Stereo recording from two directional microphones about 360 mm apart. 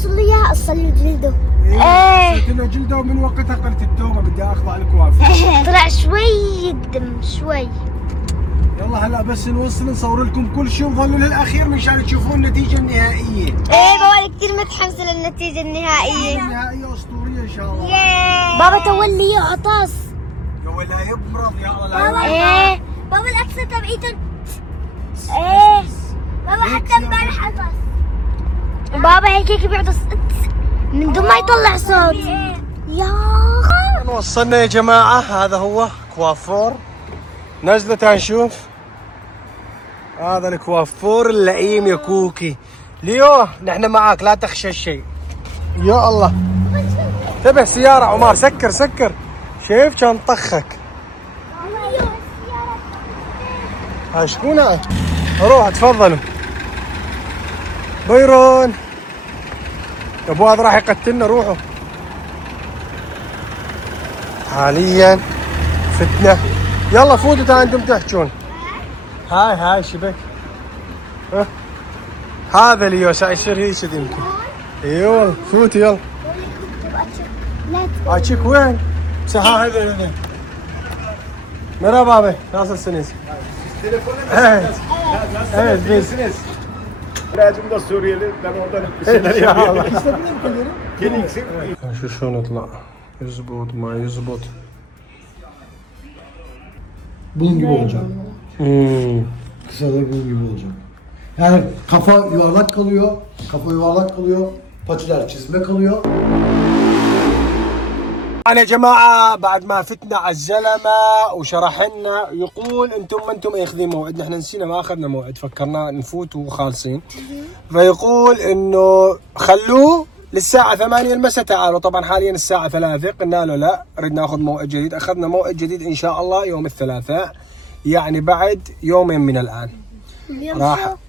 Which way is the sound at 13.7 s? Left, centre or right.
Centre.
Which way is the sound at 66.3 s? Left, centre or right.
Centre.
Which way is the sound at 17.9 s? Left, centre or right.
Left.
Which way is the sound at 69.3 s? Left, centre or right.
Centre.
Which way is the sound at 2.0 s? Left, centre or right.
Centre.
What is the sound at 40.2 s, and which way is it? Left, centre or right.
Speech, centre.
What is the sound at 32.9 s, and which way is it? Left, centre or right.
Child singing, centre.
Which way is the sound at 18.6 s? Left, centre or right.
Centre.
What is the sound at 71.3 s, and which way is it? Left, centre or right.
A man's voice, centre.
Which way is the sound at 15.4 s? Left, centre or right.
Centre.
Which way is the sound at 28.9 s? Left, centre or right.
Centre.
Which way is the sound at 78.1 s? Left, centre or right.
Centre.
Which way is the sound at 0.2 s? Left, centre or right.
Centre.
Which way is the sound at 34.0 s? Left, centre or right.
Centre.